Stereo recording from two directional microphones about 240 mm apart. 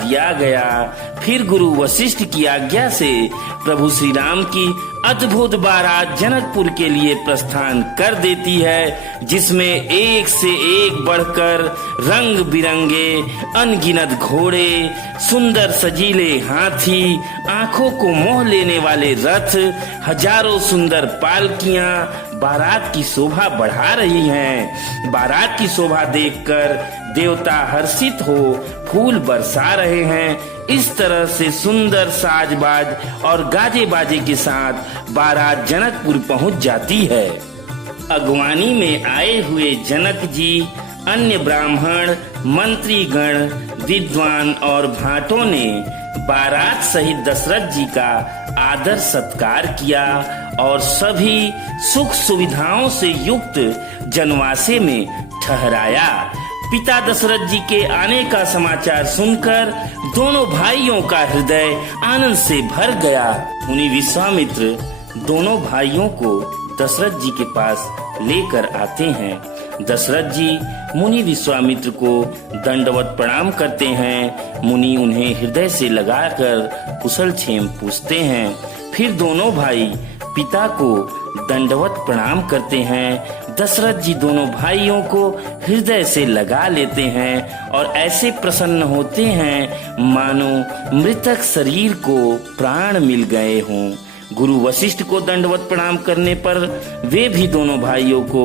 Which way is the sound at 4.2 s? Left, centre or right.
Right.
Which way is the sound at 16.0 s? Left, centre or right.
Right.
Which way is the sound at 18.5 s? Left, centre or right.
Right.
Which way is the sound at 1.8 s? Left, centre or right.
Right.